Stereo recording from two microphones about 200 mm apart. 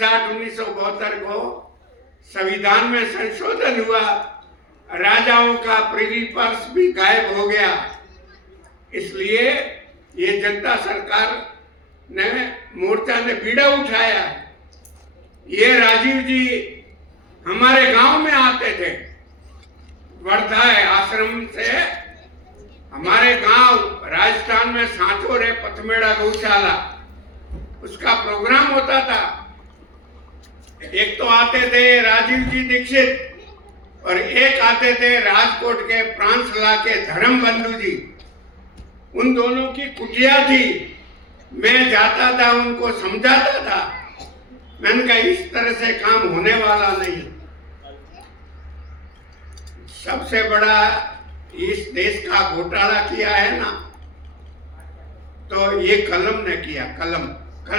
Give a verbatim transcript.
साठ उन्नीस सौ बहत्तर को संविधान में संशोधन हुआ, राजाओं का प्रिवी पर्स भी गायब हो गया। इसलिए ये जनता सरकार ने मोर्चा ने बीड़ा उठाया। ये राजीव जी हमारे गांव में आते थे, वर्धा आश्रम से हमारे गांव राजस्थान में सांचोर है, पथमेड़ा गौशाला, उसका प्रोग्राम होता था। एक तो आते थे राजीव जी दीक्षित और एक आते थे राजकोट के प्रांसला के धर्म बंधु जी। उन दोनों की कुटिया थी, मैं जाता था, उनको समझाता था। मैंने कहा इस तरह से काम होने वाला नहीं। सबसे बड़ा इस देश का घोटाला किया है ना, तो ये कलम ने किया, कलम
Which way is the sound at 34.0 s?
55° right (ahead or behind).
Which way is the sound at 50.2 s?
55° right (ahead or behind).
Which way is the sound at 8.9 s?
55° right (ahead or behind).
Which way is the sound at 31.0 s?
55° right (ahead or behind).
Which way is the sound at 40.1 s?
55° right (ahead or behind).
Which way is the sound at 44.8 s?
55° right (ahead or behind).